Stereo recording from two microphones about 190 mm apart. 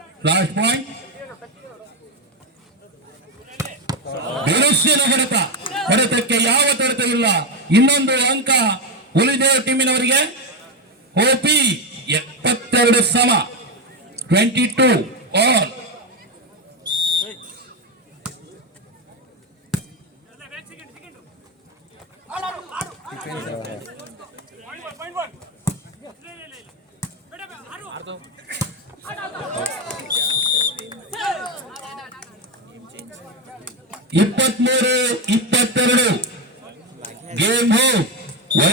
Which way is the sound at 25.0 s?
15° right (ahead or behind).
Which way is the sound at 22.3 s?
5° right (ahead or behind).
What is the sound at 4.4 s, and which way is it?
A man's voice, 65° right (ahead or behind).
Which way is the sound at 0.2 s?
65° right (ahead or behind).